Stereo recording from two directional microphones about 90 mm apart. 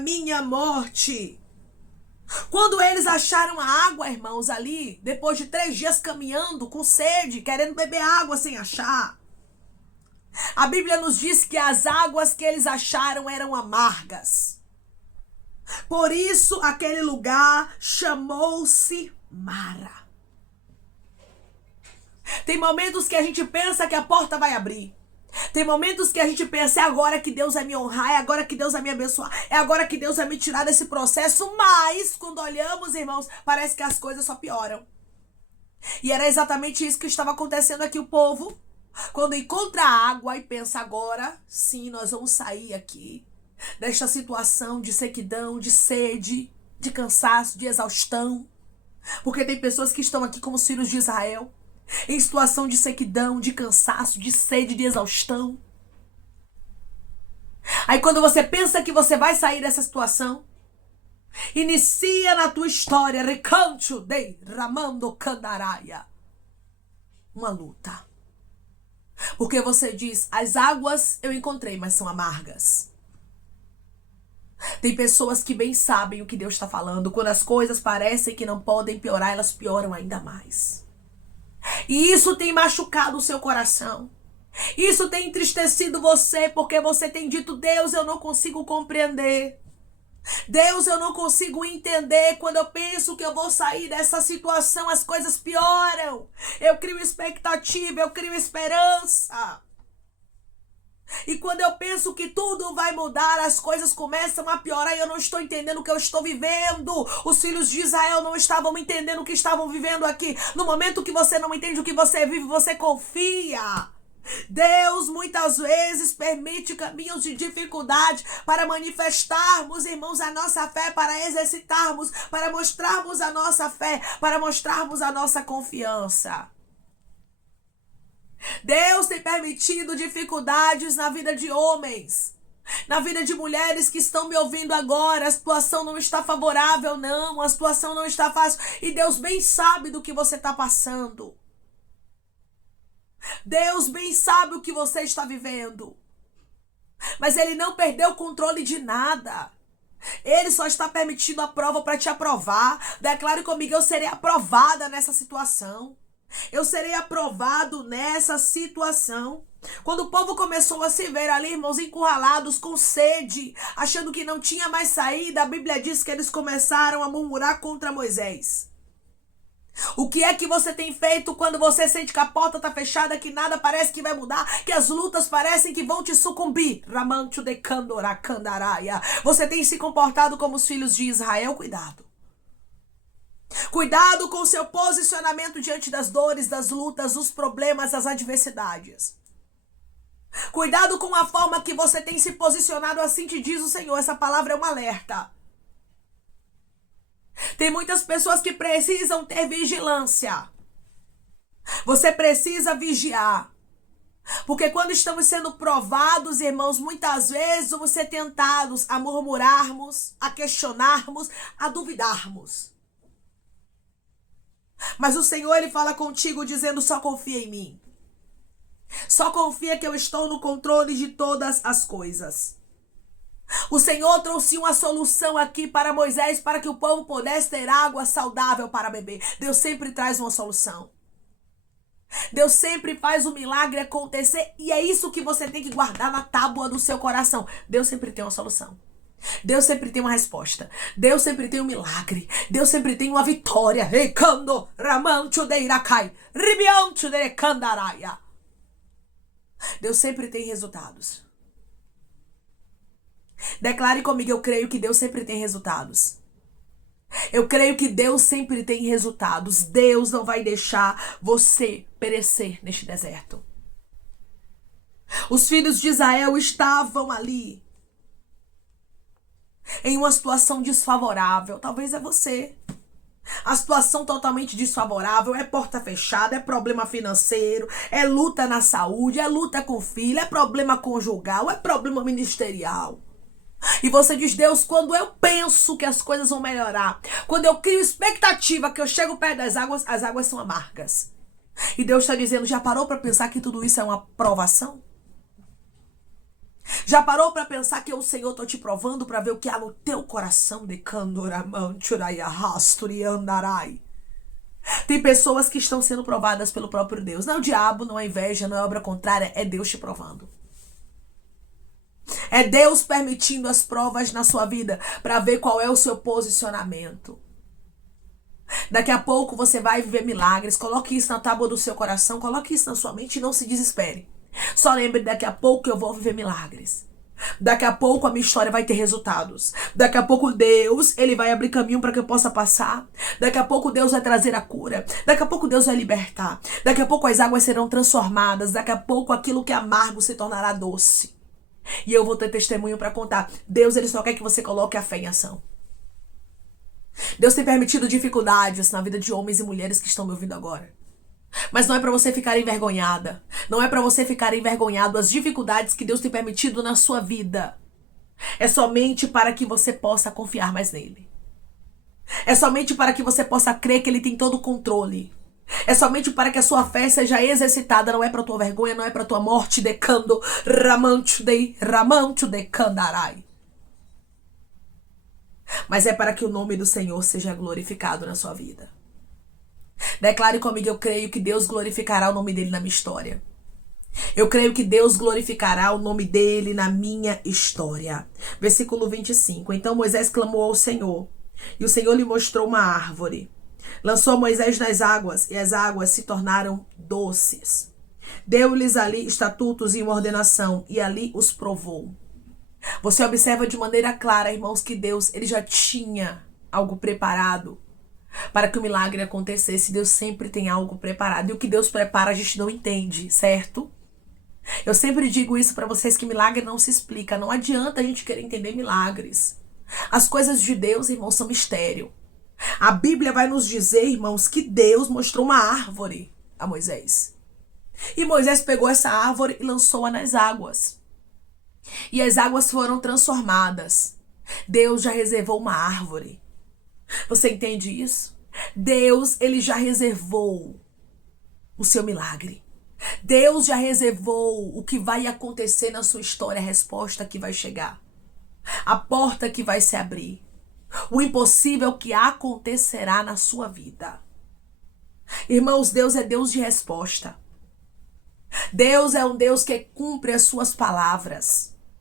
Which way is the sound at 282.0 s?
20° left (ahead or behind).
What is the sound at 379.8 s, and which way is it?
Speech, 30° left (ahead or behind).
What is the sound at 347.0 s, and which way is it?
A woman's voice, 35° left (ahead or behind).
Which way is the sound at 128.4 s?
20° left (ahead or behind).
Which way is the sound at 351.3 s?
15° left (ahead or behind).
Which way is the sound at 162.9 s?
30° left (ahead or behind).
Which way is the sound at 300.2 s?
20° left (ahead or behind).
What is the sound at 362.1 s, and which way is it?
A woman's voice, 30° left (ahead or behind).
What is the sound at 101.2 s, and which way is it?
Speech, 25° left (ahead or behind).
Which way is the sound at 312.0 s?
25° left (ahead or behind).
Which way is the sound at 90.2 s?
35° left (ahead or behind).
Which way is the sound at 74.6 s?
35° left (ahead or behind).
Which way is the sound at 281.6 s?
5° left (ahead or behind).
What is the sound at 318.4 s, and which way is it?
Speech, 30° left (ahead or behind).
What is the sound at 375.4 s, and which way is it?
Speech, 25° left (ahead or behind).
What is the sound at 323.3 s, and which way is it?
Speech, 35° left (ahead or behind).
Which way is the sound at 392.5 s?
30° left (ahead or behind).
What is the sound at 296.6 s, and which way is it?
Speech, 30° left (ahead or behind).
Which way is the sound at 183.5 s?
35° left (ahead or behind).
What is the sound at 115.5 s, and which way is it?
A woman's voice, 25° left (ahead or behind).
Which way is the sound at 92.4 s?
25° left (ahead or behind).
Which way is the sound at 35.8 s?
30° left (ahead or behind).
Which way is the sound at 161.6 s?
20° left (ahead or behind).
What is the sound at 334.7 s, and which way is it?
Speech, 30° left (ahead or behind).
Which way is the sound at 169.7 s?
35° left (ahead or behind).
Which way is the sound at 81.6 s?
25° left (ahead or behind).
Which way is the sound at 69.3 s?
30° left (ahead or behind).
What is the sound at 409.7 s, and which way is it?
A woman's voice, 40° left (ahead or behind).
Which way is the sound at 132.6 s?
20° left (ahead or behind).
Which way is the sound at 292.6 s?
35° left (ahead or behind).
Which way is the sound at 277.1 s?
25° left (ahead or behind).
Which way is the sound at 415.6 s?
25° left (ahead or behind).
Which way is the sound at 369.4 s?
35° left (ahead or behind).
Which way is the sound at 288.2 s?
15° left (ahead or behind).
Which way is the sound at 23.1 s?
25° left (ahead or behind).